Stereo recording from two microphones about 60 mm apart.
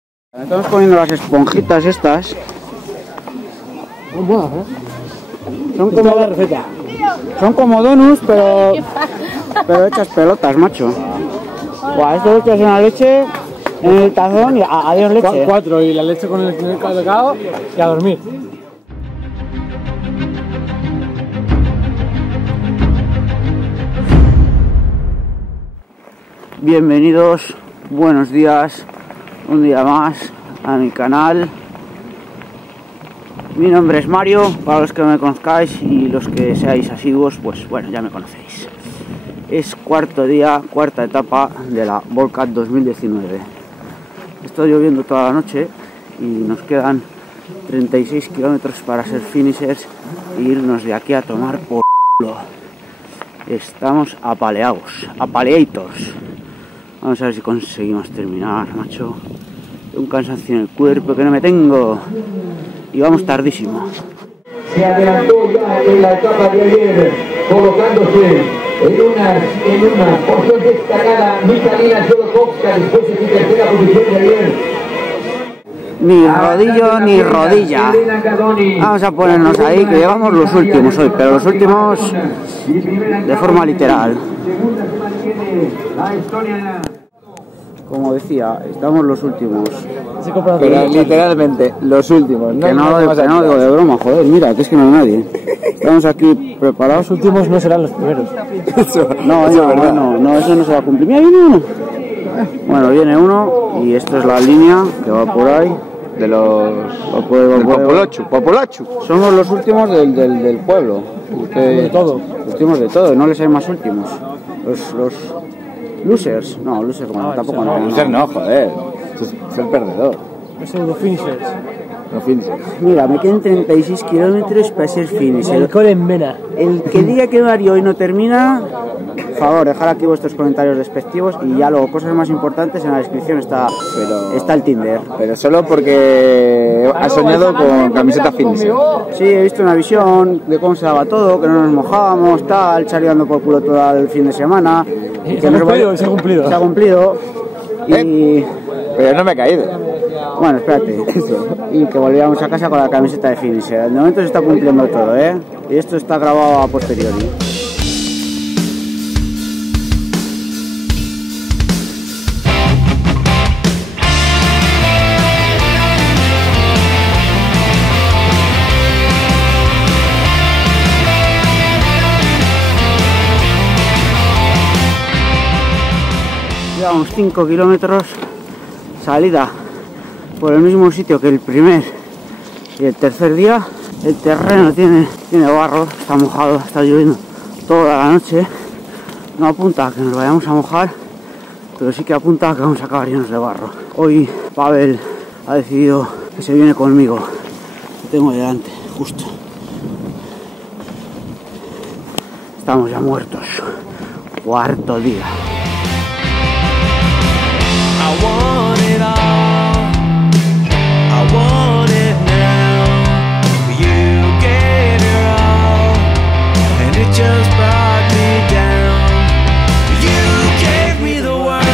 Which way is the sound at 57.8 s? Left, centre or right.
Centre.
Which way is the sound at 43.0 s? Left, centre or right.
Centre.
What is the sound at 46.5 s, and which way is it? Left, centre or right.
Speech, centre.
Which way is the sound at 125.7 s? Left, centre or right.
Right.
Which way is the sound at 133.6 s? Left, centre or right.
Centre.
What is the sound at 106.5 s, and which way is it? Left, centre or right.
Speech, right.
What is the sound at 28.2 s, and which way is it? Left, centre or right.
Speech, left.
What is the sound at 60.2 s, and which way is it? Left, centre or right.
Speech, left.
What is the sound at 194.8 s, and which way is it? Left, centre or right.
Speech, left.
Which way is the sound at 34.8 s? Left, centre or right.
Centre.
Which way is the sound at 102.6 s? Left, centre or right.
Centre.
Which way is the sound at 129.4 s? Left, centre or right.
Centre.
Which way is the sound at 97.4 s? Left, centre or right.
Right.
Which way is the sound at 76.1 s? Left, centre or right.
Centre.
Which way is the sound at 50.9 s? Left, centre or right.
Left.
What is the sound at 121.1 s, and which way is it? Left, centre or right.
Speech, right.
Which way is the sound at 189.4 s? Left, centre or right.
Centre.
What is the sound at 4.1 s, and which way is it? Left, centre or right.
Speech, centre.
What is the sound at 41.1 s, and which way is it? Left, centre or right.
Speech, centre.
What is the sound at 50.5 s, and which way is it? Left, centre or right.
Speech, centre.